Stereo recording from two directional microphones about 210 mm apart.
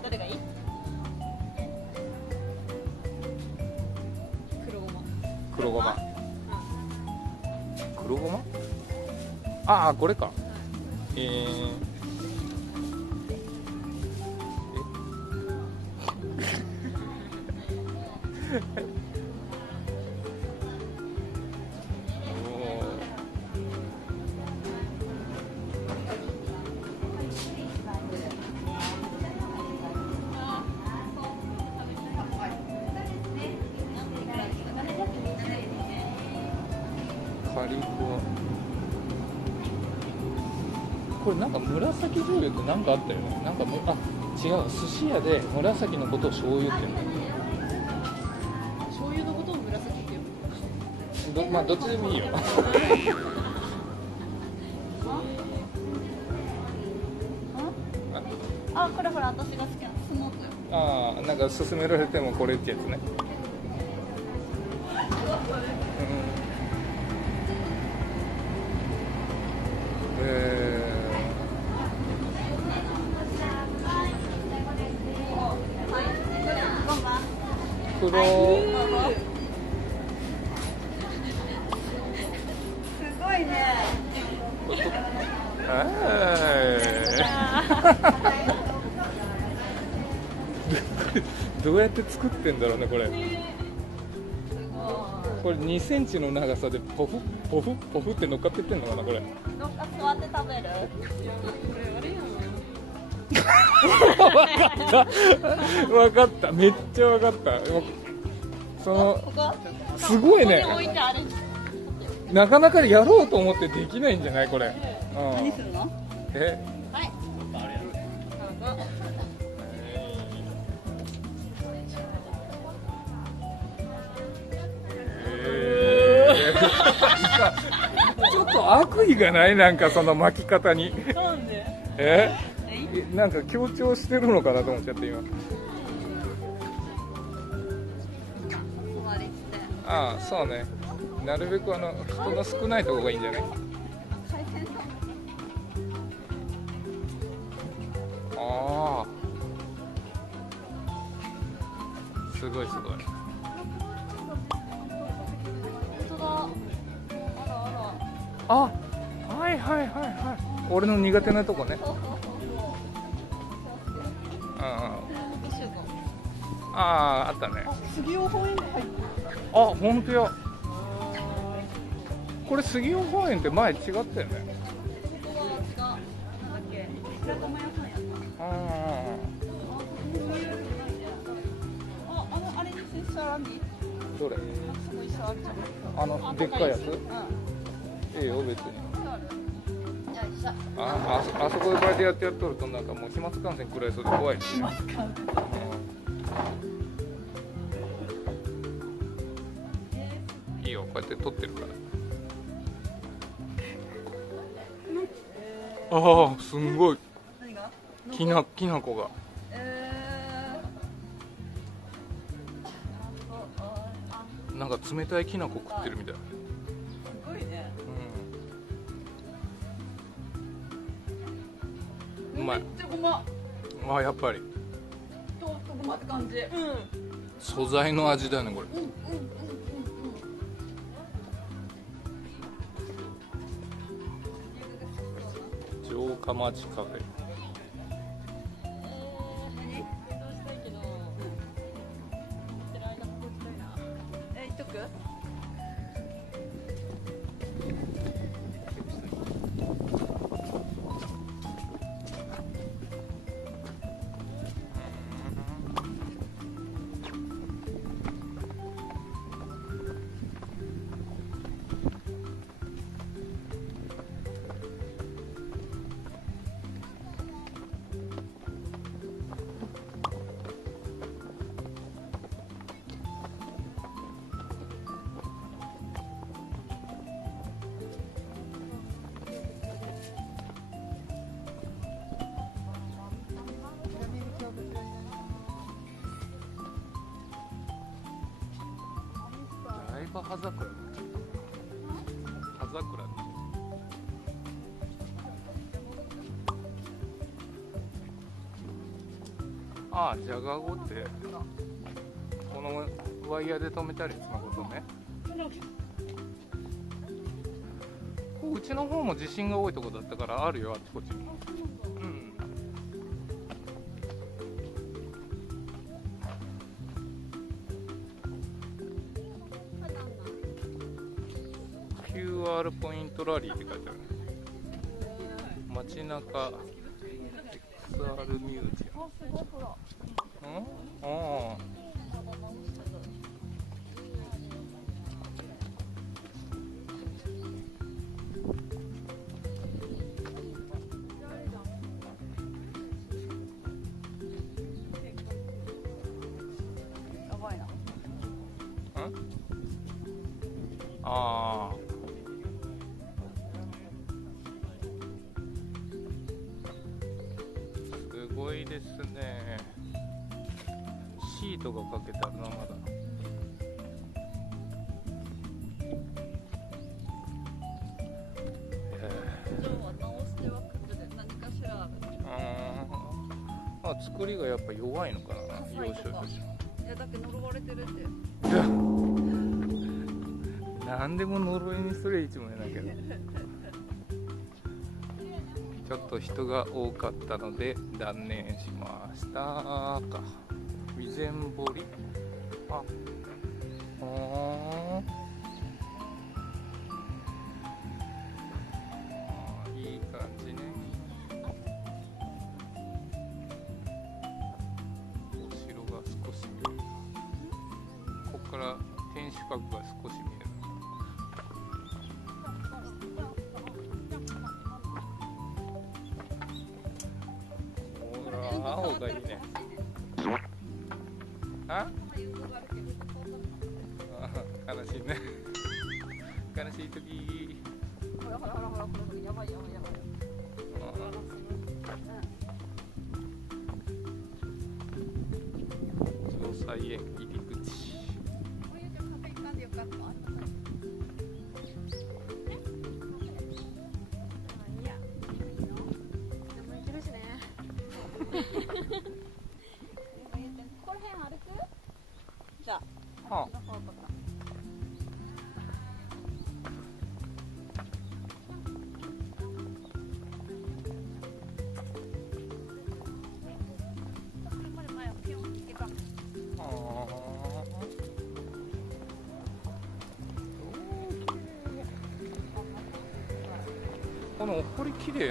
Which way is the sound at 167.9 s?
35° left (ahead or behind).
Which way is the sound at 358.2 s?
5° right (ahead or behind).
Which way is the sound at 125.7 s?
25° right (ahead or behind).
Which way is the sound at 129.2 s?
Centre (ahead or behind).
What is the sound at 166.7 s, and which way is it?
Speech, centre (ahead or behind).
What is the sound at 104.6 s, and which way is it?
Speech, 30° right (ahead or behind).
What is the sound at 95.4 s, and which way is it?
Speech, 30° right (ahead or behind).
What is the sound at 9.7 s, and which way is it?
Speech, 15° right (ahead or behind).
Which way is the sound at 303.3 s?
5° right (ahead or behind).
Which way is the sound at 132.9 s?
15° left (ahead or behind).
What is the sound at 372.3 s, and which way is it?
Music, 5° right (ahead or behind).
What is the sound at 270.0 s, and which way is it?
Music, centre (ahead or behind).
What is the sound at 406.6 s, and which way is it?
Music, centre (ahead or behind).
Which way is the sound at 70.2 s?
10° right (ahead or behind).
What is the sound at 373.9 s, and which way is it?
Speech, 20° right (ahead or behind).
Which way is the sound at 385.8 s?
5° right (ahead or behind).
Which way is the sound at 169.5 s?
10° right (ahead or behind).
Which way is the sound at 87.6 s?
15° right (ahead or behind).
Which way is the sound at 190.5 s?
20° right (ahead or behind).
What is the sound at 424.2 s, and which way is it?
Music, centre (ahead or behind).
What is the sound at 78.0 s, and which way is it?
Speech, 25° right (ahead or behind).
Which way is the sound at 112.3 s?
20° right (ahead or behind).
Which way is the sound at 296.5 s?
Centre (ahead or behind).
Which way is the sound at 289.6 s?
Centre (ahead or behind).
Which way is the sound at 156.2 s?
15° right (ahead or behind).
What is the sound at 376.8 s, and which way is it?
Music, 40° right (ahead or behind).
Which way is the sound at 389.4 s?
15° right (ahead or behind).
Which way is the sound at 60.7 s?
35° right (ahead or behind).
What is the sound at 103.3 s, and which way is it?
Music, 40° right (ahead or behind).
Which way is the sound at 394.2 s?
15° right (ahead or behind).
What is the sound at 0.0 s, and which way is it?
Music, 35° left (ahead or behind).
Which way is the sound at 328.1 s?
15° right (ahead or behind).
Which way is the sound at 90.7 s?
30° right (ahead or behind).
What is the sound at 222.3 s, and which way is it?
Music, centre (ahead or behind).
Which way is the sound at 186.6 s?
15° left (ahead or behind).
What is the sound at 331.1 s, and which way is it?
Speech, 10° right (ahead or behind).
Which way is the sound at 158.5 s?
15° left (ahead or behind).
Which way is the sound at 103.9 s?
10° right (ahead or behind).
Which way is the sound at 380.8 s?
5° right (ahead or behind).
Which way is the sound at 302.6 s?
10° right (ahead or behind).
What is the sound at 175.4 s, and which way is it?
Music, 45° left (ahead or behind).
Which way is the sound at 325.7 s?
Centre (ahead or behind).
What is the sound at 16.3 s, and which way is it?
Music, 20° right (ahead or behind).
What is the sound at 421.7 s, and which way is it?
Music, 5° left (ahead or behind).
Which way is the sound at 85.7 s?
15° right (ahead or behind).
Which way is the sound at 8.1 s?
15° right (ahead or behind).